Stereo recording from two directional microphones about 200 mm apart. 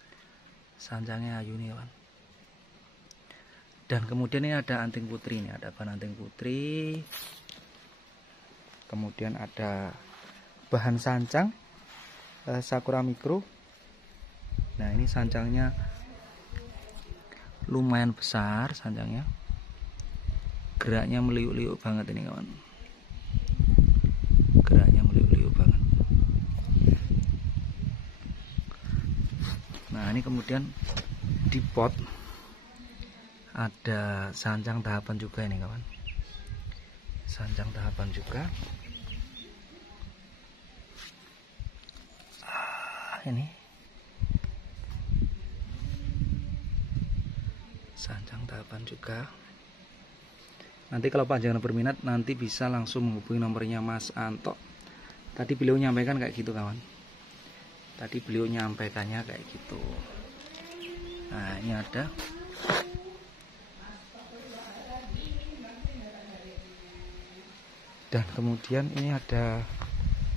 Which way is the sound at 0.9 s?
10° left (ahead or behind).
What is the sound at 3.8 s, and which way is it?
Speech, 10° left (ahead or behind).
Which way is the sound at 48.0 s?
Centre (ahead or behind).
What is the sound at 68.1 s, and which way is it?
Speech, 5° left (ahead or behind).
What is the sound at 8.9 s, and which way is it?
Speech, 10° left (ahead or behind).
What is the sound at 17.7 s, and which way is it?
Speech, 10° left (ahead or behind).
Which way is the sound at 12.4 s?
10° left (ahead or behind).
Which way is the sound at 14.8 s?
10° left (ahead or behind).